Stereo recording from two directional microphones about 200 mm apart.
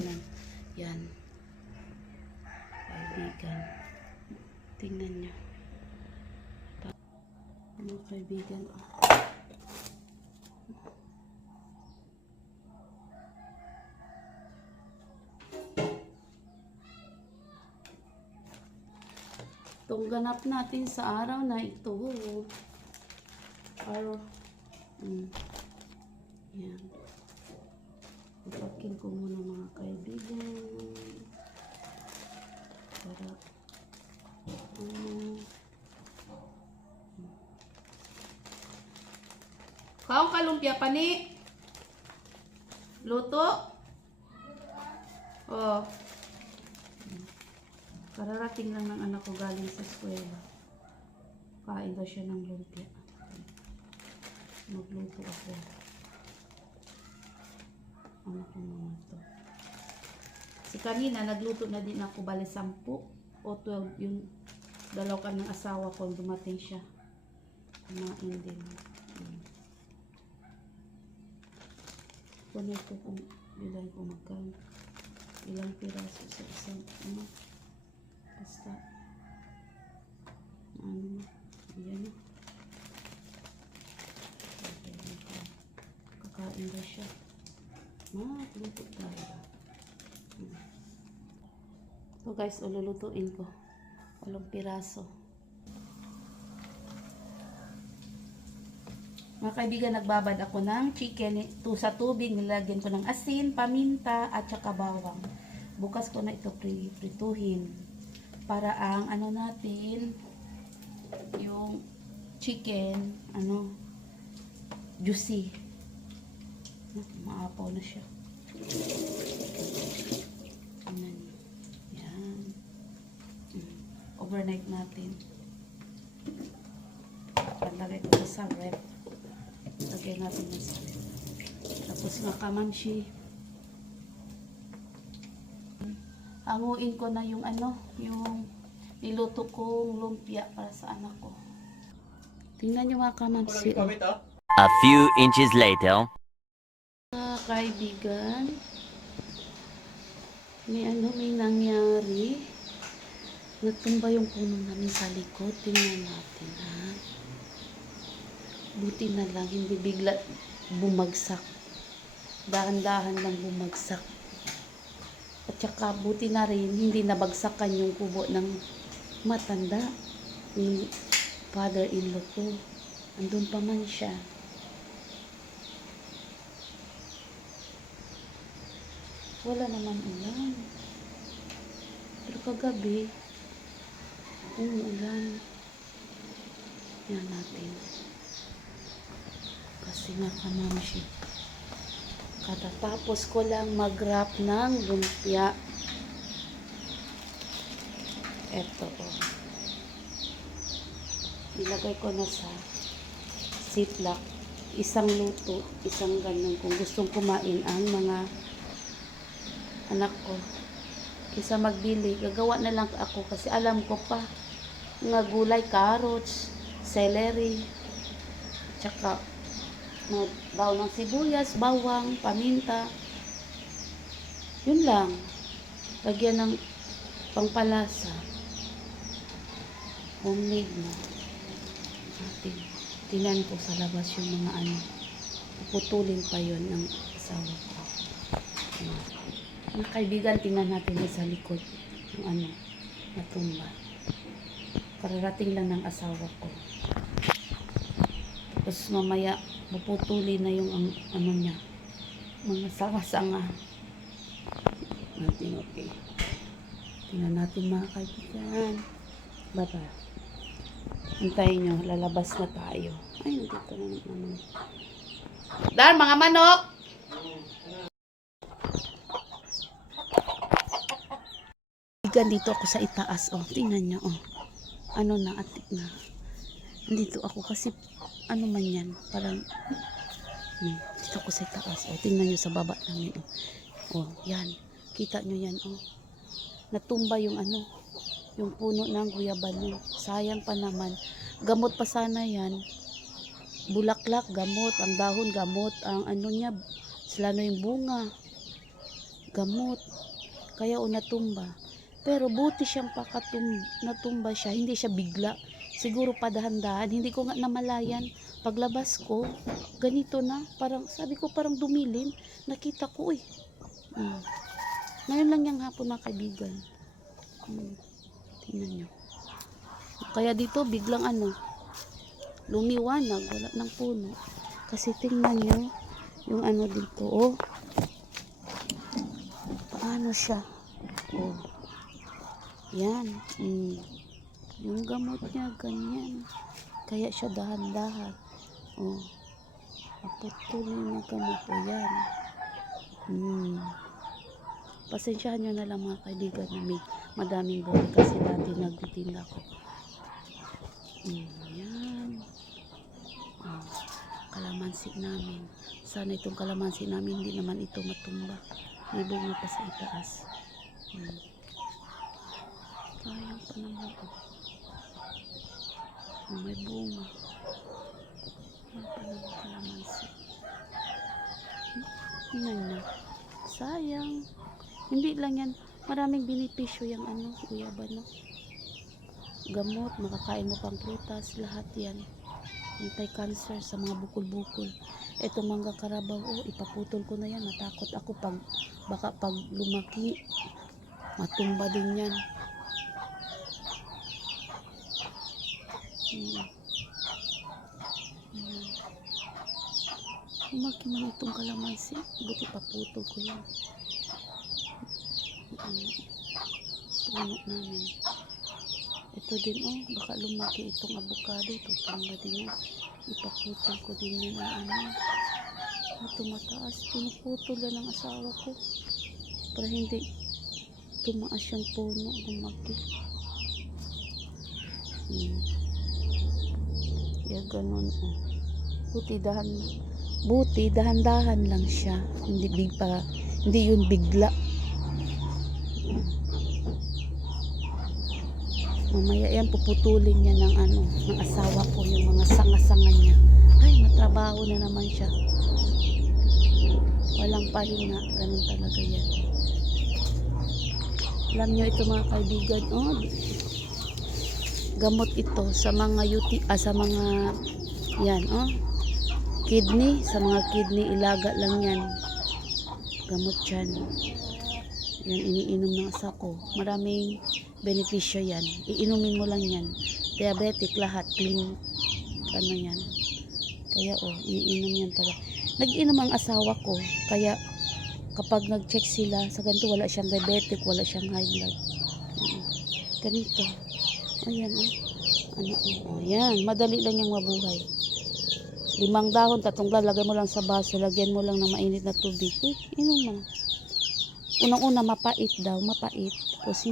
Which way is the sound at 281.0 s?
5° right (ahead or behind).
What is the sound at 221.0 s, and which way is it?
Speech, 5° right (ahead or behind).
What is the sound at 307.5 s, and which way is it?
Speech, centre (ahead or behind).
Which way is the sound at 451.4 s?
15° right (ahead or behind).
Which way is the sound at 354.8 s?
5° right (ahead or behind).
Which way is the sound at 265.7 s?
5° left (ahead or behind).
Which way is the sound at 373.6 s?
5° right (ahead or behind).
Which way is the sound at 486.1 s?
Centre (ahead or behind).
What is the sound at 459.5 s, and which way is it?
Speech, 5° right (ahead or behind).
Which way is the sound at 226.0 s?
Centre (ahead or behind).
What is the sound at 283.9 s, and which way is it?
Speech, centre (ahead or behind).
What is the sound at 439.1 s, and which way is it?
Speech, 10° right (ahead or behind).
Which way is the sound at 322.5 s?
Centre (ahead or behind).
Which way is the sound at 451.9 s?
30° right (ahead or behind).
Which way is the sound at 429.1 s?
15° right (ahead or behind).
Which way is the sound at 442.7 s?
5° right (ahead or behind).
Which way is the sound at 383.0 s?
5° right (ahead or behind).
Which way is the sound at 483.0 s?
Centre (ahead or behind).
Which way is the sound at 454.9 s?
Centre (ahead or behind).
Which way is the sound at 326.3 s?
10° right (ahead or behind).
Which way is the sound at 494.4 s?
5° left (ahead or behind).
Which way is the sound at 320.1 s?
Centre (ahead or behind).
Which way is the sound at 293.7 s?
Centre (ahead or behind).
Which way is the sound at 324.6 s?
15° right (ahead or behind).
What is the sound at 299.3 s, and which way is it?
Speech, centre (ahead or behind).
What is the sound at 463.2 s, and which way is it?
Speech, 5° right (ahead or behind).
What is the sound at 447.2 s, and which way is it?
Speech, 5° left (ahead or behind).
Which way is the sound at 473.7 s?
5° right (ahead or behind).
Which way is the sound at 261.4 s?
5° right (ahead or behind).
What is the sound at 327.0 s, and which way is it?
Speech, 20° right (ahead or behind).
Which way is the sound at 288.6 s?
5° left (ahead or behind).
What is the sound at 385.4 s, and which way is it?
Speech, 10° right (ahead or behind).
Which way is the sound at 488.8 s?
Centre (ahead or behind).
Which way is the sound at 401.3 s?
10° right (ahead or behind).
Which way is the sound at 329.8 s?
10° right (ahead or behind).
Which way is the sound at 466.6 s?
Centre (ahead or behind).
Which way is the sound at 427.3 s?
15° right (ahead or behind).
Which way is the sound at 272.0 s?
10° right (ahead or behind).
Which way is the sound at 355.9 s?
10° right (ahead or behind).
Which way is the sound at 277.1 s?
10° right (ahead or behind).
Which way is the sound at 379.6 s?
5° right (ahead or behind).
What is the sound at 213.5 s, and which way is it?
Speech, 5° left (ahead or behind).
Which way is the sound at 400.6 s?
25° right (ahead or behind).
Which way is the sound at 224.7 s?
Centre (ahead or behind).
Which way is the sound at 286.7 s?
5° left (ahead or behind).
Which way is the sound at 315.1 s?
Centre (ahead or behind).